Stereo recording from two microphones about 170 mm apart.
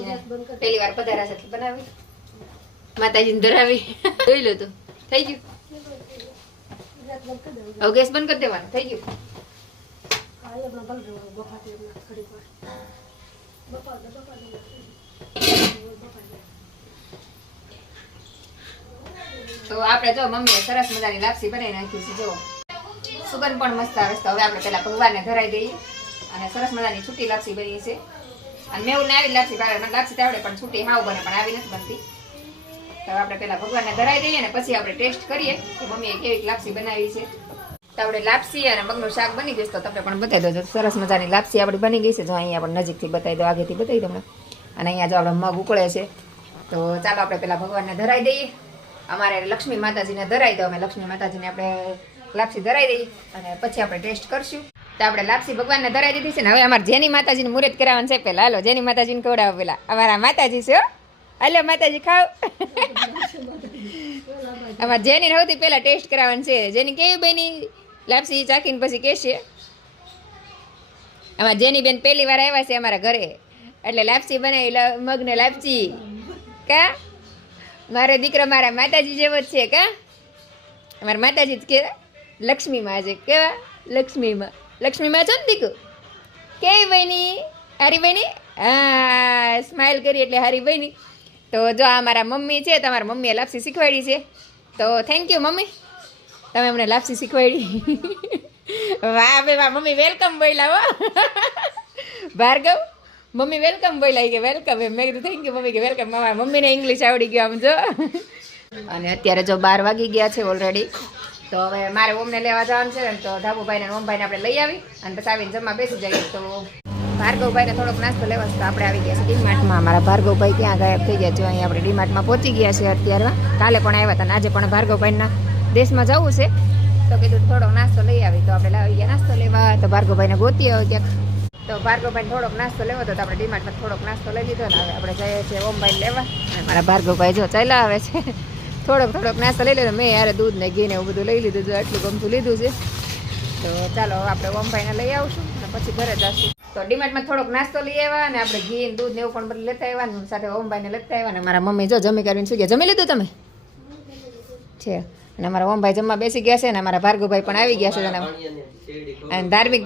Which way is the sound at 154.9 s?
15° left (ahead or behind).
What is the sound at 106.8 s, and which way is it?
A woman's voice, 10° left (ahead or behind).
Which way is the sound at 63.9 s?
15° left (ahead or behind).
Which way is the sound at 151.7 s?
15° left (ahead or behind).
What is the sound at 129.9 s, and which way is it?
Speech, 10° left (ahead or behind).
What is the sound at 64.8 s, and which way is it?
A woman's voice, 15° left (ahead or behind).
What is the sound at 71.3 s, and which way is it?
A woman's voice, 25° left (ahead or behind).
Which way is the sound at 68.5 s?
15° left (ahead or behind).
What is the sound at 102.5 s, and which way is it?
A woman's voice, 15° left (ahead or behind).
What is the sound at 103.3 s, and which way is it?
A woman's voice, 30° left (ahead or behind).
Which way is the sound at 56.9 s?
15° left (ahead or behind).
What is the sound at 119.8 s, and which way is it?
Speech, 15° left (ahead or behind).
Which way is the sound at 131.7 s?
10° right (ahead or behind).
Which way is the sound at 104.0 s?
20° left (ahead or behind).